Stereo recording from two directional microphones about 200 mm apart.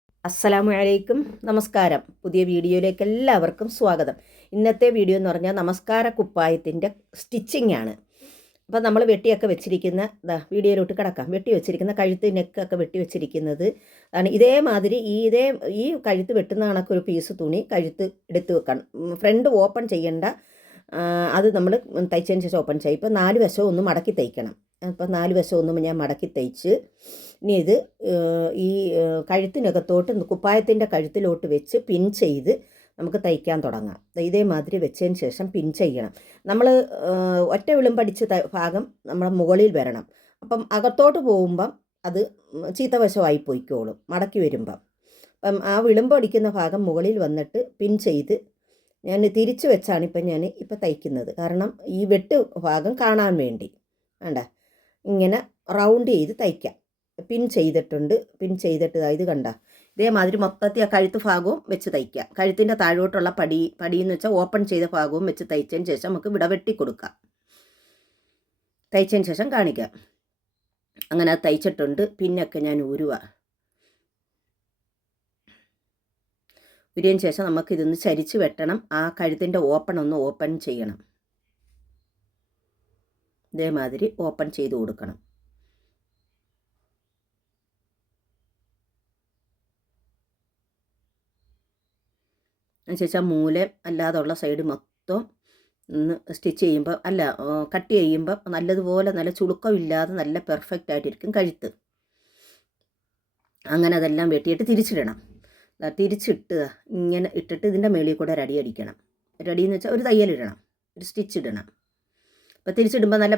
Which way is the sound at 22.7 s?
15° right (ahead or behind).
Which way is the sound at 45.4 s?
15° right (ahead or behind).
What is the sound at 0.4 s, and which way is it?
Speech, centre (ahead or behind).